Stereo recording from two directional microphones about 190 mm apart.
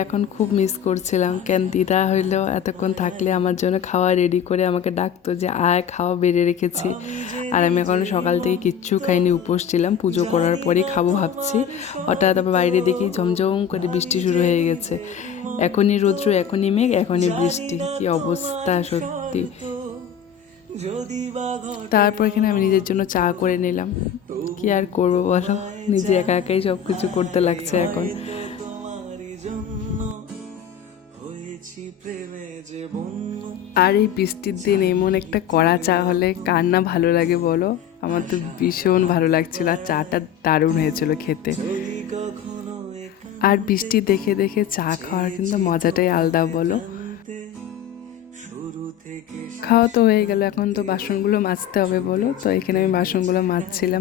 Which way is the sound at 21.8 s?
50° left (ahead or behind).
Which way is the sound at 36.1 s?
55° left (ahead or behind).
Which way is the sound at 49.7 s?
55° left (ahead or behind).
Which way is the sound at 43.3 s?
50° left (ahead or behind).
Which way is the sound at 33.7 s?
55° left (ahead or behind).